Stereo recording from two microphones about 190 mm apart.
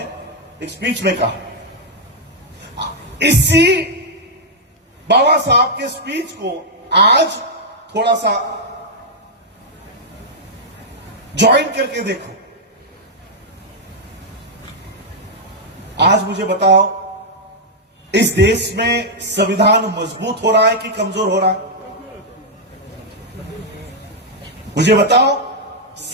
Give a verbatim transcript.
एक स्पीच में कहा। इसी बाबा साहब के स्पीच को आज थोड़ा सा ज्वाइन करके देखो। आज मुझे बताओ, इस देश में संविधान मजबूत हो रहा है कि कमजोर हो रहा है? मुझे बताओ,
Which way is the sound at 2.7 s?
65° right (ahead or behind).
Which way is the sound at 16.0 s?
65° right (ahead or behind).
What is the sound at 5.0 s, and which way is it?
A man's voice, 65° right (ahead or behind).